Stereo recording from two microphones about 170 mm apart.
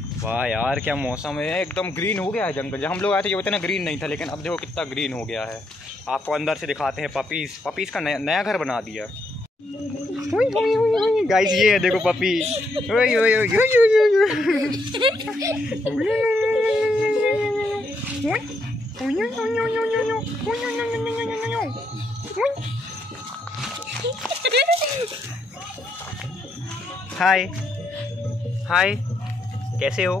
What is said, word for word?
वाह यार क्या मौसम है, एकदम ग्रीन हो गया है जंगल। जब हम लोग आए थे ये बताना ग्रीन नहीं था, लेकिन अब देखो कितना ग्रीन हो गया है। आपको अंदर से दिखाते हैं। पपीज पपीज का नया नया घर बना दिया गाइस। ये है देखो पपी। हाय हाय, कैसे हो?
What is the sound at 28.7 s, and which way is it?
Speech, 5° right (ahead or behind).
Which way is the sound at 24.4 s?
80° right.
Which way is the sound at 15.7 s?
5° right (ahead or behind).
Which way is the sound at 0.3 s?
10° right (ahead or behind).